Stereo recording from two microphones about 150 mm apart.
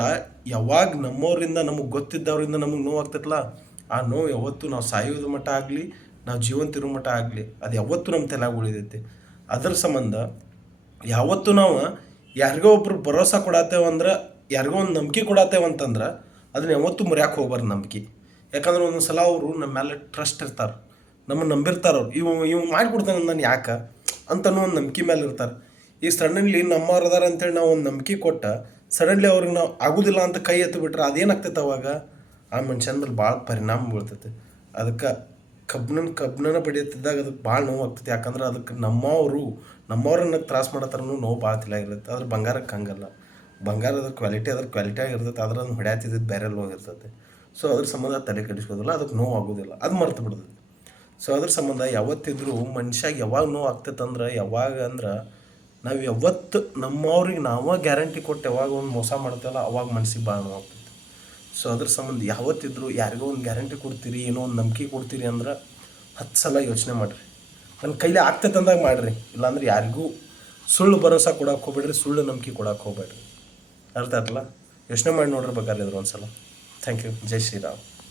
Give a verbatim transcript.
ಯಾವಾಗ ನಮ್ಮವರಿಂದ ನಮಗೆ ಗೊತ್ತಿದ್ದವರಿಂದ ನಮಗೆ ನೋವಾಗ್ತೈತಲ್ಲ, ಆ ನೋವು ಯಾವತ್ತು ನಾವು ಸಾಯೋದು ಮಟ್ಟ ಆಗಲಿ, ನಾವು ಜೀವಂತಿರೋ ಮಟ್ಟ ಆಗಲಿ, ಅದು ಯಾವತ್ತೂ ನಮ್ಮ ತಲೆಯಾಗ ಉಳಿದೈತಿ. ಅದ್ರ ಸಂಬಂಧ ಯಾವತ್ತೂ ನಾವು ಯಾರಿಗೋ ಒಬ್ರು ಭರೋಸಾ ಕೊಡತ್ತೇವಂದ್ರೆ, ಯಾರಿಗೋ ಒಂದು ನಂಬಿಕೆ ಕೊಡತ್ತೇವಂತಂದ್ರೆ ಅದನ್ನ ಯಾವತ್ತೂ ಮುರಿಯಾಕೆ ಹೋಗ್ಬಾರ್ದು ನಂಬಿಕೆ. ಯಾಕಂದ್ರೆ ಒಂದೊಂದು ಸಲ ಅವರು ನಮ್ಮ ಮೇಲೆ ಟ್ರಸ್ಟ್ ಇರ್ತಾರೆ, ನಮ್ಮನ್ನು ನಂಬಿರ್ತಾರೆ. ಅವ್ರು ಇವು ಇವು ಮಾಡಿಕೊಡ್ತಾನೆ ನಾನು ಯಾಕೆ ಅಂತನೂ ಒಂದು ನಂಬಿಕೆ ಮೇಲೆ ಇರ್ತಾರೆ. ಈಗ ಸಡನ್ಲಿ ನಮ್ಮವ್ರು ಅದಾರ ಅಂತೇಳಿ ನಾವು ಒಂದು ನಂಬಿಕೆ ಕೊಟ್ಟ ಸಡನ್ಲಿ ಅವ್ರಿಗೆ ನಾವು ಆಗೋದಿಲ್ಲ ಅಂತ ಕೈ ಎತ್ತು ಬಿಟ್ರೆ ಅದೇನಾಗ್ತೈತೆ ಅವಾಗ ಆ ಮನುಷ್ಯನ ಮೇಲೆ ಭಾಳ ಪರಿಣಾಮ ಬೀಳ್ತೈತೆ. ಅದಕ್ಕೆ ಕಬ್ಬನ ಕಬ್ಬನ ಬಡಿಯತ್ತಿದ್ದಾಗ ಅದಕ್ಕೆ ಭಾಳ ನೋವು ಆಗ್ತೈತಿ. ಯಾಕಂದ್ರೆ ಅದಕ್ಕೆ ನಮ್ಮವರು ನಮ್ಮವ್ರನ್ನ ತ್ರಾಸ ಮಾಡತ್ತಾರನು ನೋವು ಭಾಳ ತಿಳಿಯಾಗಿರ್ತೈತೆ. ಆದ್ರೆ ಬಂಗಾರಕ್ಕೆ ಹಂಗಲ್ಲ, ಬಂಗಾರ ಅದ್ರ ಕ್ವಾಲಿಟಿ ಅದ್ರ ಕ್ವಾಲಿಟಿ ಆಗಿರ್ತೈತೆ, ಆದ್ರೆ ಅದನ್ನು ಹೊಡ್ಯಾತಿದ್ದು ಬೇರೆ ಹೋಗಿರ್ತೈತೆ. ಸೊ ಅದ್ರ ಸಂಬಂಧ ತಲೆ ಕೆಡಿಸ್ಕೋದಿಲ್ಲ, ಅದಕ್ಕೆ ನೋವು ಆಗೋದಿಲ್ಲ, ಅದು ಮರ್ತು ಬಿಡ್ತೈತಿ. ಸೊ ಅದ್ರ ಸಂಬಂಧ ಯಾವತ್ತಿದ್ರೂ ಮನುಷ್ಯಾಗ ಯಾವಾಗ ನೋವು ಆಗ್ತೈತೆ ಅಂದ್ರೆ, ಯಾವಾಗ ಅಂದ್ರೆ ನಾವು ಯಾವತ್ತು ನಮ್ಮವ್ರಿಗೆ ನಾವೇ ಗ್ಯಾರಂಟಿ ಕೊಟ್ಟು ಯಾವಾಗ ಒಂದು ಮೋಸ ಮಾಡ್ತೇವಲ್ಲ ಅವಾಗ ಮನ್ಸಿಗೆ ಭಾಳ ನೋವು ಆಗ್ತೈತೆ. ಸೊ ಅದ್ರ ಸಂಬಂಧ ಯಾವತ್ತಿದ್ರು ಯಾರಿಗೋ ಒಂದು ಗ್ಯಾರಂಟಿ ಕೊಡ್ತೀರಿ, ಏನೋ ಒಂದು ನಂಬಿಕೆ ಕೊಡ್ತೀರಿ ಅಂದ್ರೆ ಹತ್ತು ಸಲ ಯೋಚನೆ ಮಾಡಿರಿ. ನನ್ನ ಕೈಲಿ ಆಗ್ತೈತೆ ಅಂದಾಗ ಮಾಡಿರಿ. ಇಲ್ಲಾಂದ್ರೆ ಯಾರಿಗೂ ಸುಳ್ಳು ಭರೋಸಾ ಕೊಡೋಕೆ ಹೋಗ್ಬೇಡ್ರಿ, ಸುಳ್ಳು ನಂಬಿಕೆ ಕೊಡೋಕೆ ಹೋಗ್ಬೇಡ್ರಿ. ಅರ್ಥ ಆಯ್ತಲ್ಲ? ಯೋಚನೆ ಮಾಡಿ ನೋಡ್ರಿ ಬೇಕಾದ್ರೆ ಇದ್ರ ಒಂದು ಸಲ. Thank you. ಜೈ ಶ್ರೀರಾಮ್.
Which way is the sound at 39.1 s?
15° left (ahead or behind).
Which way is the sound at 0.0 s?
10° left (ahead or behind).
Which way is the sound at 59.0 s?
15° left (ahead or behind).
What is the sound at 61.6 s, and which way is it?
Speech, 15° left (ahead or behind).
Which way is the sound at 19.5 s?
10° left (ahead or behind).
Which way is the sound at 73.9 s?
10° left (ahead or behind).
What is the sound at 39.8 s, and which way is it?
A man's voice, 15° left (ahead or behind).